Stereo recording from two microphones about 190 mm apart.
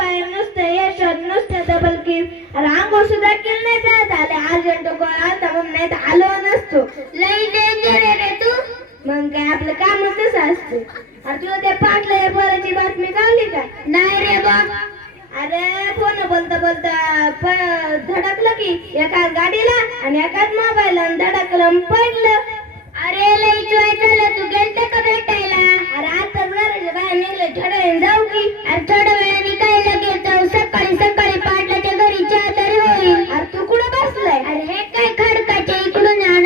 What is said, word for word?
नुसते यशोद नुसते डबल किस रांगो सुद्धा किल नाही जात आले अर्जंट कॉल आलता म्हणून नाही तर आलो नसतो. लई डेंजर आहे रे तू. मग काय आपलं कामच तसं असतं. अरे तुला त्या पाटला या पोराची बातमी कळली का? नाही रे बा. अरे फोन बोलता बोलता धडकलं की एकाच गाडीला आणि एकाच मोबाईलला धडकलं पडलं. अरे लई चोय झालं. तू गेलते का भेटायला? अरे आता घराच्या बाहेर निघले थोड्या वेळ जाऊ की. अरे थोड्या वेळाने काय लगेच जाऊ. सकाळी सकाळी पाटलाच्या घरी चहा तरी होईल. अरे तू कुठं बसलाय? अरे हे काय खडकाच्या इकडून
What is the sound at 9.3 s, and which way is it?
A woman's voice, 45° right (ahead or behind).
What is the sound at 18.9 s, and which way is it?
A woman's voice, 50° right (ahead or behind).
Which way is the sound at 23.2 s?
45° right (ahead or behind).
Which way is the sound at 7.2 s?
45° right (ahead or behind).